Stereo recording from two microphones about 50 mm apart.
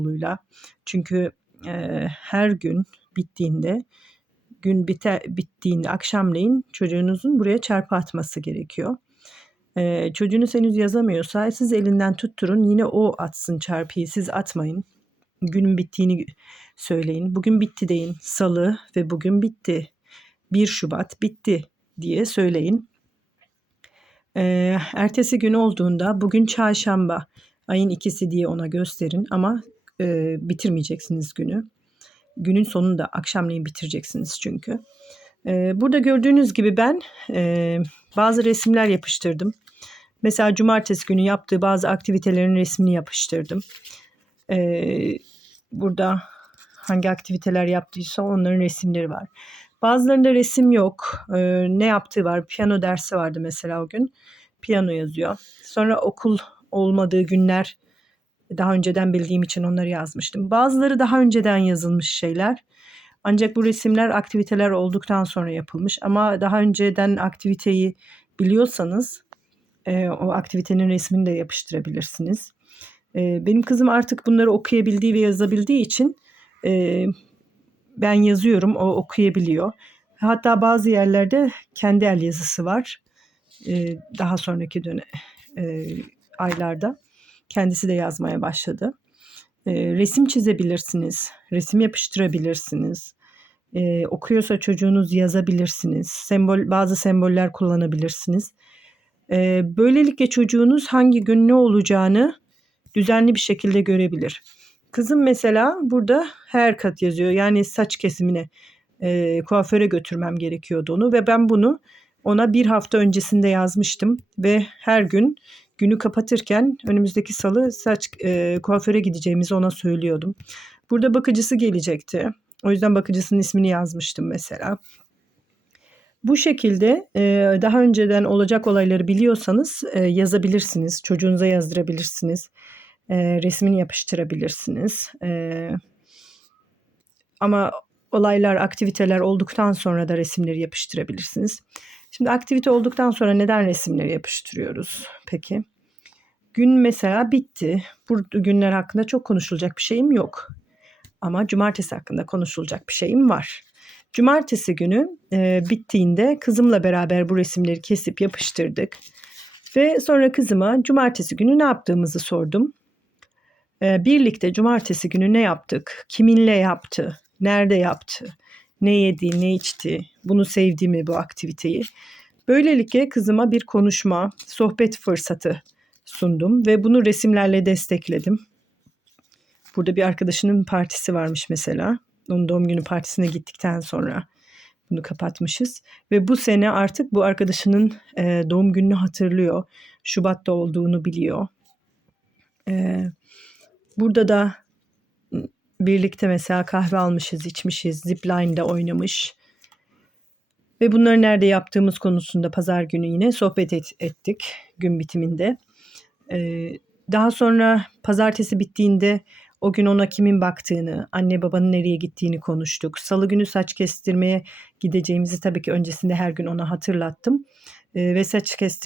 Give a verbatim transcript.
yoluyla. Çünkü e, her gün bittiğinde, gün biter, bittiğinde akşamleyin çocuğunuzun buraya çarpı atması gerekiyor. E, çocuğunuz henüz yazamıyorsa siz elinden tutturun, yine o atsın çarpıyı, siz atmayın. Günün bittiğini söyleyin. Bugün bitti deyin. Salı ve bugün bitti. bir Şubat bitti diye söyleyin. E, ertesi gün olduğunda bugün çarşamba, ayın ikisi diye ona gösterin ama e, bitirmeyeceksiniz günü. Günün sonunda akşamleyin bitireceksiniz çünkü. E, burada gördüğünüz gibi ben e, bazı resimler yapıştırdım. Mesela cumartesi günü yaptığı bazı aktivitelerin resmini yapıştırdım. E, burada hangi aktiviteler yaptıysa onların resimleri var. Bazılarında resim yok. E, ne yaptığı var? Piyano dersi vardı mesela o gün. Piyano yazıyor. Sonra okul olmadığı günler, daha önceden bildiğim için onları yazmıştım. Bazıları daha önceden yazılmış şeyler. Ancak bu resimler aktiviteler olduktan sonra yapılmış. Ama daha önceden aktiviteyi biliyorsanız e, o aktivitenin resmini de yapıştırabilirsiniz. E, benim kızım artık bunları okuyabildiği ve yazabildiği için e, ben yazıyorum, o okuyabiliyor. Hatta bazı yerlerde kendi el yazısı var. E, daha sonraki dönem e, aylarda kendisi de yazmaya başladı. E, resim çizebilirsiniz, resim yapıştırabilirsiniz. E, okuyorsa çocuğunuz yazabilirsiniz. Sembol, bazı semboller kullanabilirsiniz. E, böylelikle çocuğunuz hangi gün ne olacağını düzenli bir şekilde görebilir. Kızım mesela burada haircut yazıyor. Yani saç kesimine, e, kuaföre götürmem gerekiyordu onu ve ben bunu ona bir hafta öncesinde yazmıştım ve her gün günü kapatırken önümüzdeki salı saç e, kuaföre gideceğimizi ona söylüyordum. Burada bakıcısı gelecekti. O yüzden bakıcısının ismini yazmıştım mesela. Bu şekilde e, daha önceden olacak olayları biliyorsanız e, yazabilirsiniz. Çocuğunuza yazdırabilirsiniz. E, resmini yapıştırabilirsiniz. E, ama olaylar, aktiviteler olduktan sonra da resimleri yapıştırabilirsiniz. Şimdi aktivite olduktan sonra neden resimleri yapıştırıyoruz peki? Gün mesela bitti. Bu günler hakkında çok konuşulacak bir şeyim yok. Ama cumartesi hakkında konuşulacak bir şeyim var. Cumartesi günü e, bittiğinde kızımla beraber bu resimleri kesip yapıştırdık. Ve sonra kızıma cumartesi günü ne yaptığımızı sordum. E, birlikte cumartesi günü ne yaptık? Kiminle yaptı? Nerede yaptı? Ne yedi, ne içti? Bunu sevdi mi bu aktiviteyi? Böylelikle kızıma bir konuşma, sohbet fırsatı sundum ve bunu resimlerle destekledim. Burada bir arkadaşının partisi varmış mesela. Onun doğum günü partisine gittikten sonra bunu kapatmışız. Ve bu sene artık bu arkadaşının e, doğum gününü hatırlıyor. Şubat'ta olduğunu biliyor. E, burada da birlikte mesela kahve almışız, içmişiz. Zipline'da oynamış. Ve bunları nerede yaptığımız konusunda pazar günü yine sohbet et, ettik gün bitiminde. Ee, daha sonra pazartesi bittiğinde o gün ona kimin baktığını, anne babanın nereye gittiğini konuştuk. Salı günü saç kestirmeye gideceğimizi tabii ki öncesinde her gün ona hatırlattım. Ee, ve saç kestirmeye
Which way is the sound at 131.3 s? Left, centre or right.
Right.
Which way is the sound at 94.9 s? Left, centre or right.
Right.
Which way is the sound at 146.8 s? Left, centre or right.
Right.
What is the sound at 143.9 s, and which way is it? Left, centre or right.
Speech, right.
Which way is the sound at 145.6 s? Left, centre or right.
Right.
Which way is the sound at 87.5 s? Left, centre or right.
Right.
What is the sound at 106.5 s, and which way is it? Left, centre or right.
Speech, centre.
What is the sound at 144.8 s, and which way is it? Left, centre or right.
Speech, right.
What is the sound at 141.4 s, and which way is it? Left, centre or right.
Speech, centre.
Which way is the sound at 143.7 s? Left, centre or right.
Right.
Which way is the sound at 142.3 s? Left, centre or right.
Right.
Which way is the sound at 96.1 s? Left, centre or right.
Centre.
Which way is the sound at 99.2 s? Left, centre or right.
Centre.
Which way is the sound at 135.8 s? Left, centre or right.
Centre.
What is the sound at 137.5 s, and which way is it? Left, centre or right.
Speech, right.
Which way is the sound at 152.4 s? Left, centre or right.
Right.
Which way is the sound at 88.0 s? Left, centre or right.
Right.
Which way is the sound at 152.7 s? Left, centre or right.
Right.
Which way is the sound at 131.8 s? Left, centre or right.
Right.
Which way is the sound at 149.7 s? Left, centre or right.
Right.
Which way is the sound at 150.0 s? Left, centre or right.
Centre.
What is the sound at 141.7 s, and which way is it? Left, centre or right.
Speech, centre.